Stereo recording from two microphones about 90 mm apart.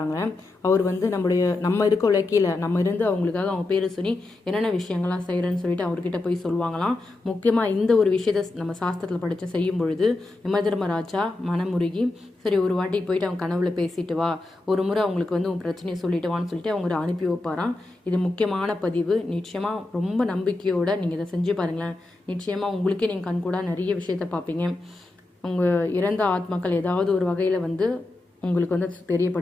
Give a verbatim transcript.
அவர் வந்து நம்மளுடைய நம்ம இருக்க உலகில நம்ம இருந்து அவங்களுக்காக அவங்க பேரை சொல்லி என்னென்ன விஷயங்கள்லாம் செய்கிறேன்னு சொல்லிட்டு அவர்கிட்ட போய் சொல்லுவாங்களாம். முக்கியமாக இந்த ஒரு விஷயத்தை நம்ம சாஸ்திரத்தில் படித்து செய்யும் பொழுது யமதர்மராஜா மனமுருகி சரி ஒரு வாட்டி போயிட்டு அவங்க கனவுல பேசிட்டு வா, ஒரு முறை அவங்களுக்கு வந்து உன் பிரச்சனையை சொல்லிட்டு வான்னு சொல்லிட்டு அவங்க அனுப்பி வைப்பாராம். இது முக்கியமான பதிவு. நிச்சயமாக ரொம்ப நம்பிக்கையோடு நீங்கள் இதை செஞ்சு பாருங்களேன். நிச்சயமாக உங்களுக்கே நீங்கள் கண்கூட நிறைய விஷயத்தை பார்ப்பீங்க. உங்கள் இறந்த ஆத்மாக்கள் ஏதாவது ஒரு வகையில் வந்து உங்களுக்கு வந்து தெரியப்படும்.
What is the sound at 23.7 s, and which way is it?
Speech, 15° left (ahead or behind).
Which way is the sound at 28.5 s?
20° left (ahead or behind).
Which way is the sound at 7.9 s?
5° left (ahead or behind).